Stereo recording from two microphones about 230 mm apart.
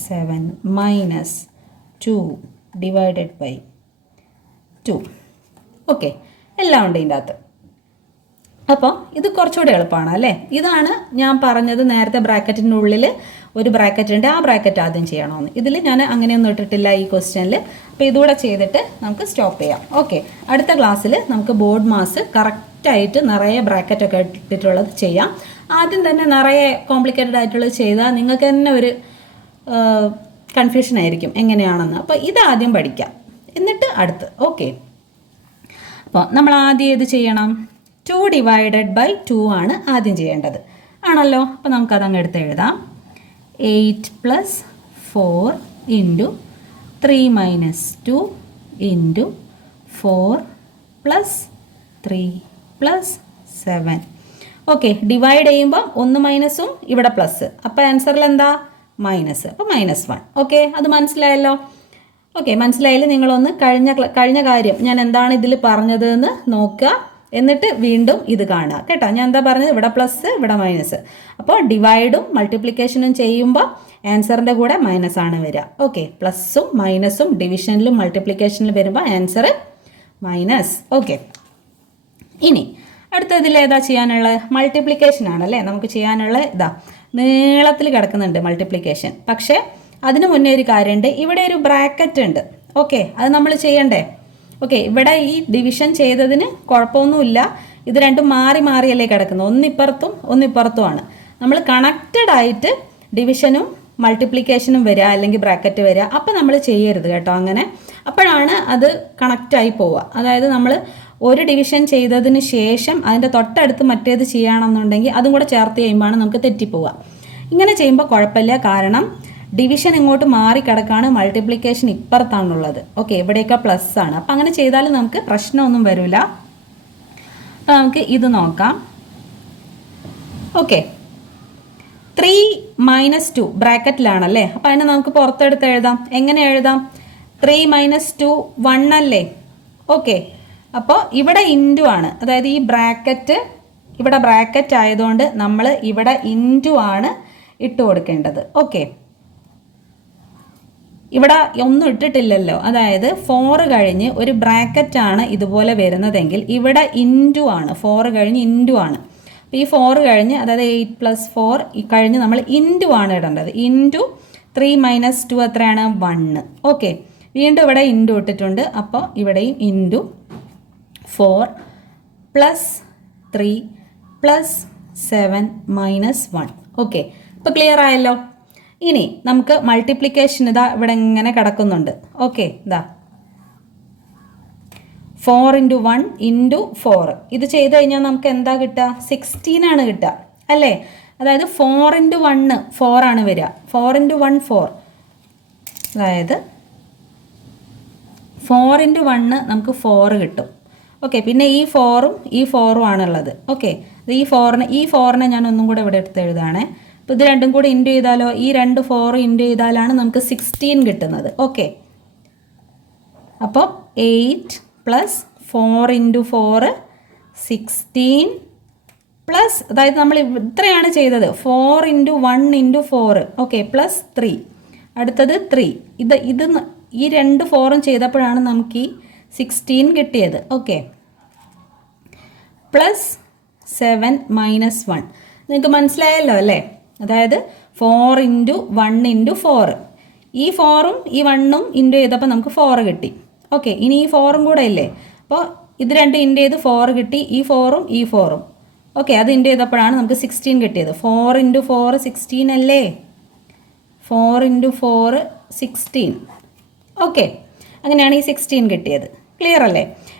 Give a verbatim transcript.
seven minus two divided by two. Okay, എല്ലാം ഉണ്ട് ഇതിൻ്റെ അകത്ത്. അപ്പോൾ ഇത് കുറച്ചുകൂടെ എളുപ്പമാണ് അല്ലേ. ഇതാണ് ഞാൻ പറഞ്ഞത് നേരത്തെ ബ്രാക്കറ്റിൻ്റെ ഉള്ളിൽ ഒരു ബ്രാക്കറ്റ് ഉണ്ട്, ആ ബ്രാക്കറ്റ് ആദ്യം ചെയ്യണമെന്ന്. ഇതിൽ ഞാൻ അങ്ങനെയൊന്നും ഇട്ടിട്ടില്ല ഈ ക്വസ്റ്റ്യനിൽ. അപ്പോൾ ഇതുകൂടെ ചെയ്തിട്ട് നമുക്ക് സ്റ്റോപ്പ് ചെയ്യാം. ഓക്കെ, അടുത്ത ക്ലാസ്സിൽ നമുക്ക് ബോർഡ് മാസ് കറക്റ്റായിട്ട് നിറയെ ബ്രാക്കറ്റൊക്കെ ഇട്ടിട്ടുള്ളത് ചെയ്യാം. ആദ്യം തന്നെ നിറയെ കോംപ്ലിക്കേറ്റഡ് ആയിട്ടുള്ളത് ചെയ്താൽ നിങ്ങൾക്ക് തന്നെ ഒരു കൺഫ്യൂഷൻ ആയിരിക്കും എങ്ങനെയാണെന്ന്. അപ്പോൾ ഇതാദ്യം പഠിക്കാം, എന്നിട്ട് അടുത്ത്. ഓക്കെ, അപ്പോൾ നമ്മൾ ആദ്യം ഇത് ചെയ്യണം. ടു ഡിവൈഡഡ് ബൈ ടു ആണ് ആദ്യം ചെയ്യേണ്ടത് ആണല്ലോ. അപ്പോൾ നമുക്കതങ്ങ് എടുത്ത് എഴുതാം. Eight plus four into three minus two into four plus three plus seven. Okay, divide ചെയ്യുമ്പം ഒന്ന് മൈനസും ഇവിടെ പ്ലസ്, അപ്പോൾ ആൻസറിൽ എന്താ മൈനസ്, അപ്പോൾ മൈനസ് വൺ. ഓക്കെ, അത് മനസ്സിലായല്ലോ. ഓക്കെ, മനസ്സിലായാലും നിങ്ങളൊന്ന് കഴിഞ്ഞ കഴിഞ്ഞ കാര്യം ഞാൻ എന്താണ് ഇതിൽ പറഞ്ഞതെന്ന് നോക്കുക, എന്നിട്ട് വീണ്ടും ഇത് കാണുക കേട്ടോ. ഞാൻ എന്താ പറഞ്ഞത്, ഇവിടെ പ്ലസ് ഇവിടെ മൈനസ്. അപ്പോൾ ഡിവൈഡും മൾട്ടിപ്ലിക്കേഷനും ചെയ്യുമ്പോൾ ആൻസറിൻ്റെ കൂടെ മൈനസ് ആണ് വരിക. ഓക്കെ, പ്ലസ്സും മൈനസും ഡിവിഷനിലും മൾട്ടിപ്ലിക്കേഷനിലും വരുമ്പോൾ ആൻസർ മൈനസ്. ഓക്കെ, ഇനി അടുത്തതിൽ ഏതാ ചെയ്യാനുള്ളത്? മൾട്ടിപ്ലിക്കേഷൻ ആണല്ലേ നമുക്ക് ചെയ്യാനുള്ള. ഇതാ നീളത്തിൽ കിടക്കുന്നുണ്ട് മൾട്ടിപ്ലിക്കേഷൻ. പക്ഷേ അതിന് മുന്നേ ഒരു കാര്യമുണ്ട്, ഇവിടെ ഒരു ബ്രാക്കറ്റ് ഉണ്ട്. ഓക്കെ, അത് നമ്മൾ ചെയ്യണ്ടേ? ഓക്കെ, ഇവിടെ ഈ ഡിവിഷൻ ചെയ്തതിന് കുഴപ്പമൊന്നുമില്ല. ഇത് രണ്ടും മാറി മാറിയല്ലേ കിടക്കുന്നത്, ഒന്നിപ്പുറത്തും ഒന്നിപ്പുറത്തുമാണ്. നമ്മൾ കണക്റ്റഡ് ആയിട്ട് ഡിവിഷനും മൾട്ടിപ്ലിക്കേഷനും വരിക, അല്ലെങ്കിൽ ബ്രാക്കറ്റ് വരിക. അപ്പം നമ്മൾ ചെയ്യരുത് കേട്ടോ അങ്ങനെ. അപ്പോഴാണ് അത് കണക്റ്റായി പോവുക. അതായത് നമ്മൾ ഒരു ഡിവിഷൻ ചെയ്തതിന് ശേഷം അതിൻ്റെ തൊട്ടടുത്ത് മറ്റേത് ചെയ്യുകയാണെന്നുണ്ടെങ്കിൽ അതും കൂടെ ചേർത്ത് ചെയ്യുമ്പോഴാണ് നമുക്ക് തെറ്റിപ്പോവുക. ഇങ്ങനെ ചെയ്യുമ്പോൾ കുഴപ്പമില്ല, കാരണം ഡിവിഷൻ ഇങ്ങോട്ട് മാറി കിടക്കാണ്, മൾട്ടിപ്ലിക്കേഷൻ ഇപ്പുറത്താണുള്ളത്. ഓക്കെ, ഇവിടെയൊക്കെ പ്ലസ് ആണ്. അപ്പം അങ്ങനെ ചെയ്താലും നമുക്ക് പ്രശ്നമൊന്നും വരില്ല. അപ്പം നമുക്ക് ഇത് നോക്കാം. Okay, three minus two ബ്രാക്കറ്റിലാണല്ലേ. അപ്പം അതിനെ നമുക്ക് പുറത്തെടുത്ത് എഴുതാം. എങ്ങനെ എഴുതാം? ത്രീ മൈനസ് ടു വൺ അല്ലേ. ഓക്കെ, അപ്പോൾ ഇവിടെ ഇൻറ്റു ആണ്, അതായത് ഈ ബ്രാക്കറ്റ് ഇവിടെ ബ്രാക്കറ്റ് ആയതുകൊണ്ട് നമ്മൾ ഇവിടെ ഇൻറ്റു ആണ് ഇട്ട് കൊടുക്കേണ്ടത്. ഓക്കെ, ഇവിടെ ഒന്നും ഇട്ടിട്ടില്ലല്ലോ. അതായത് ഫോറ് കഴിഞ്ഞ് ഒരു ബ്രാക്കറ്റാണ് ഇതുപോലെ വരുന്നതെങ്കിൽ ഇവിടെ ഇൻറ്റു ആണ്, ഫോറ് കഴിഞ്ഞ് ഇൻറ്റു ആണ്. അപ്പോൾ ഈ ഫോറ് കഴിഞ്ഞ്, അതായത് എയ്റ്റ് പ്ലസ് ഫോർ കഴിഞ്ഞ് നമ്മൾ ഇൻറ്റു ആണ് ഇടേണ്ടത്. ഇൻറ്റു ത്രീ മൈനസ് ടു എത്രയാണ്? വണ്ണ്. ഓക്കെ, വീണ്ടും ഇവിടെ ഇൻറ്റു ഇട്ടിട്ടുണ്ട്. അപ്പോൾ ഇവിടെയും into four plus three plus seven minus one. Okay, ഇപ്പോൾ ക്ലിയർ ആയല്ലോ. ഇനി നമുക്ക് മൾട്ടിപ്ലിക്കേഷൻ ഇതാ ഇവിടെ ഇങ്ങനെ കിടക്കുന്നുണ്ട്. ഓക്കെ, ഇതാ four into one into four. ഇത് ചെയ്ത് കഴിഞ്ഞാൽ നമുക്ക് എന്താ കിട്ടുക? സിക്സ്റ്റീൻ ആണ് കിട്ടുക അല്ലേ. അതായത് ഫോർ ഇൻറ്റു വണ്ണ് ഫോർ ആണ് വരിക. ഫോർ ഇൻറ്റു വൺ ഫോർ, അതായത് ഫോർ ഇൻറ്റു വണ്ണ് നമുക്ക് ഫോർ കിട്ടും. ഓക്കെ, പിന്നെ ഈ ഫോറും ഈ ഫോറും ആണുള്ളത്. ഓക്കെ, ഈ ഫോറിനെ ഈ ഫോറിനെ ഞാൻ ഒന്നും കൂടെ ഇവിടെ എടുത്ത് എഴുതാണേ. അപ്പോൾ ഇത് രണ്ടും കൂടി ഇൻറ്റു ചെയ്താലോ, ഈ രണ്ട് ഫോർ ഇൻറ്റു ചെയ്താലാണ് നമുക്ക് സിക്സ്റ്റീൻ കിട്ടുന്നത്. ഓക്കെ, അപ്പോൾ eight plus four into four sixteen plus, അതായത് നമ്മൾ ഇത്രയാണ് ചെയ്തത്, four into one into four. Okay, plus three, അടുത്തത് ത്രീ. ഇത് ഇത് ഈ രണ്ട് ഫോറും ചെയ്തപ്പോഴാണ് നമുക്ക് ഈ സിക്സ്റ്റീൻ കിട്ടിയത്. Okay, plus seven minus one. നിങ്ങൾക്ക് മനസ്സിലായല്ലോ അല്ലേ. അതായത് four into one into four, ഈ ഫോറും ഈ വണ്ണും ഇൻറ്റു ചെയ്തപ്പോൾ നമുക്ക് ഫോറ് കിട്ടി. ഓക്കെ, ഇനി ഈ ഫോറും കൂടെ ഇല്ലേ, അപ്പോൾ ഇത് രണ്ടും ഇൻറ്റു ചെയ്ത് ഫോറ് കിട്ടി, ഈ ഫോറും ഈ ഫോറും. ഓക്കെ, അത് ഇൻറ്റു ചെയ്തപ്പോഴാണ് നമുക്ക് സിക്സ്റ്റീൻ കിട്ടിയത്. ഫോർ ഇൻറ്റു ഫോറ് സിക്സ്റ്റീൻ അല്ലേ. Four into four sixteen. Okay, അങ്ങനെയാണ് ഈ സിക്സ്റ്റീൻ കിട്ടിയത്. ക്ലിയർ അല്ലേ.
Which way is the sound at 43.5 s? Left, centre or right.
Left.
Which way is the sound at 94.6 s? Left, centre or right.
Left.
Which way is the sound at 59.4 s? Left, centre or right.
Left.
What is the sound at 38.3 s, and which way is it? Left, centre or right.
A woman's voice, left.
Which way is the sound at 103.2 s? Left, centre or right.
Left.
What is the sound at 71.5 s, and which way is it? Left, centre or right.
A woman's voice, left.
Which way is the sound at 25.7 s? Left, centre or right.
Left.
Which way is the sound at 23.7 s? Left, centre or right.
Left.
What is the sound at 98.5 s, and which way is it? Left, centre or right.
A woman's voice, left.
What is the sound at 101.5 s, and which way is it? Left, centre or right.
A woman's voice, left.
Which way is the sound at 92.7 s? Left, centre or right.
Left.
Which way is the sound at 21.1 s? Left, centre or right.
Left.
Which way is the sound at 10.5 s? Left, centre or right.
Left.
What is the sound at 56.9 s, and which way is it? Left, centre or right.
A woman's voice, left.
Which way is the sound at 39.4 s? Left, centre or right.
Left.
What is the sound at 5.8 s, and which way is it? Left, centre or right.
A woman's voice, left.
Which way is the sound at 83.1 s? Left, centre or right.
Left.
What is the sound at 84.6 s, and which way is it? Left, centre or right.
A woman's voice, left.